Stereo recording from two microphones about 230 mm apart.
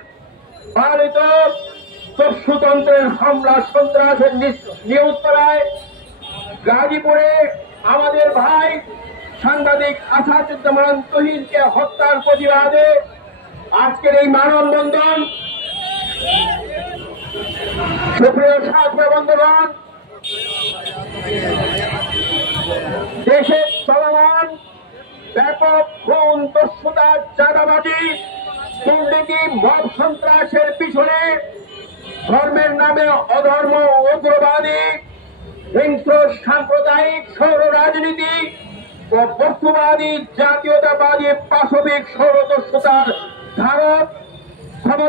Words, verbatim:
ভারত দস্যুতন্ত্রের হামলা সন্ত্রাসের নিউজ করায় গাজীপুরে আমাদের ভাই সাংবাদিক আসাদুজ্জামান তুহিনকে হত্যার প্রতিবাদে আজকের এই মানববন্ধন। সুপ্রিয় সাথী বন্ধুগণ, দেশে চলমান ব্যাপক খুন, দস্যুতা, চাঁদাবাজি, দুর্নীতি, মব সন্ত্রাসের পিছনে ধর্মের নামে অধর্ম, উগ্রবাদী, হিংস্র সাম্প্রদায়িক সৌর রাজনীতি ও বস্তুবাদী জাতীয়তাবাদী পাশবিক সৌরদস্যুতার ধারক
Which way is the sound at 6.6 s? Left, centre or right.
Right.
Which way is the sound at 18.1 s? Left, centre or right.
Right.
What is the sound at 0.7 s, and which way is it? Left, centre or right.
A man's voice, right.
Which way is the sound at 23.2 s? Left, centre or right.
Right.